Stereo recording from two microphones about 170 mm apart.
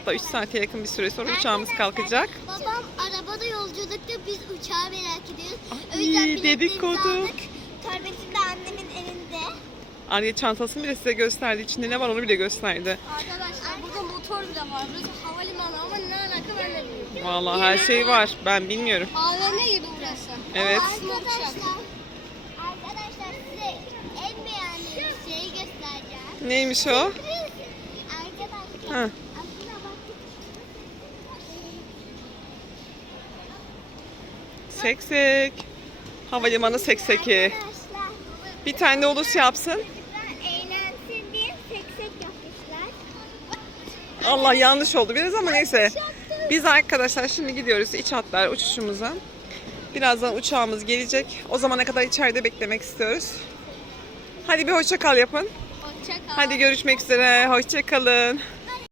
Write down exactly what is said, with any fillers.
üç saate yakın bir süre sonra uçağımız kalkacak. Babam arabada yolculukta, biz uçağı merak ediyoruz. O yüzden biletlerimizi aldık. Torbetim de annemin elinde. Anne çantasını bile size gösterdi. İçinde ne var onu bile gösterdi. Arkadaşlar burada motor bile var. Burası havalimanı ama ne alaka ben de bilmiyorum. Vallahi her şey var. Ben bilmiyorum. A V M gibi burası. Evet. Arkadaşlar, arkadaşlar size en beğendiğim şeyi göstereceğim. Neymiş o? Arkadaşlar. Ha. Seksek. Havalimanı sekseki. Bir tane de olursa yapsın. Eğlensin diye seksek yapmışlar. Allah yanlış oldu biraz ama neyse. Biz arkadaşlar şimdi gidiyoruz iç hatlar uçuşumuza. Birazdan uçağımız gelecek. O zamana kadar içeride beklemek istiyoruz. Hadi bir hoşça kal yapın. Hoşça kal. Hadi görüşmek üzere. Hoşça kalın.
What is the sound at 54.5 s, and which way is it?
Speech, 15° left (ahead or behind).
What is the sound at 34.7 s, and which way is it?
Speech, 5° left (ahead or behind).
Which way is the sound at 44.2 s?
10° left (ahead or behind).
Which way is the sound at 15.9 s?
50° left (ahead or behind).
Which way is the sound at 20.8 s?
30° left (ahead or behind).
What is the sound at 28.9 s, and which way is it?
Speech, 10° left (ahead or behind).